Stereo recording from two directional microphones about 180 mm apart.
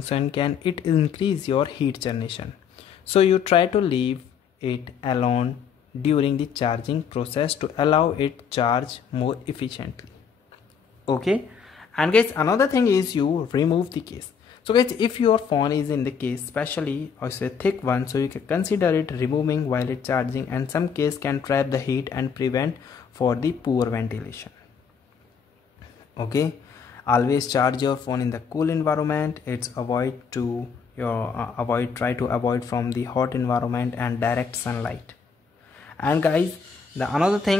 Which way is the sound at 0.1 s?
30° left (ahead or behind).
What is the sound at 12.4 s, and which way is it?
Speech, 15° left (ahead or behind).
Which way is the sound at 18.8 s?
15° left (ahead or behind).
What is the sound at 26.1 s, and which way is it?
Speech, 20° left (ahead or behind).